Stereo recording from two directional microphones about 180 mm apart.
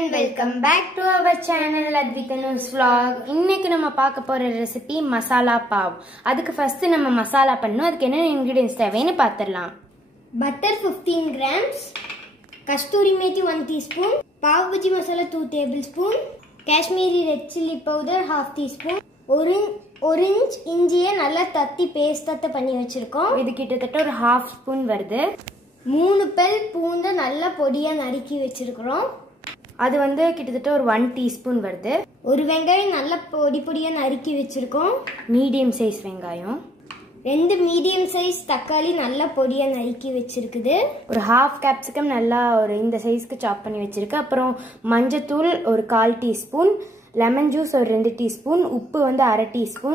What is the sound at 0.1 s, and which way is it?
A woman's voice, 45° left (ahead or behind).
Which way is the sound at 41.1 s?
15° right (ahead or behind).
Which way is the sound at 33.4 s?
40° left (ahead or behind).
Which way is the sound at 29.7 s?
Centre (ahead or behind).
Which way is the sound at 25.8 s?
30° left (ahead or behind).